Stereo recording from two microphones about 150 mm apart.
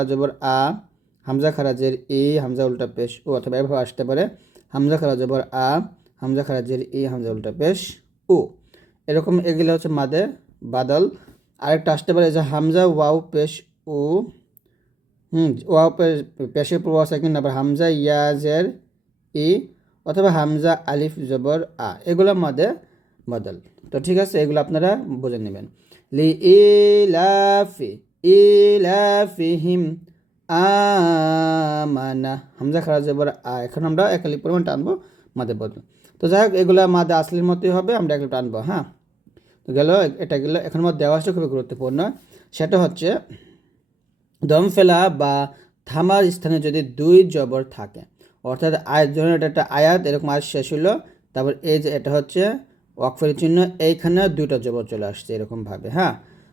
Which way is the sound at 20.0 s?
30° right (ahead or behind).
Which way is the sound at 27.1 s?
20° right (ahead or behind).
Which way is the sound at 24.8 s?
15° right (ahead or behind).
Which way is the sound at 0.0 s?
20° right (ahead or behind).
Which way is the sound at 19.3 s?
25° right (ahead or behind).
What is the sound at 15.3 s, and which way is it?
Speech, 30° right (ahead or behind).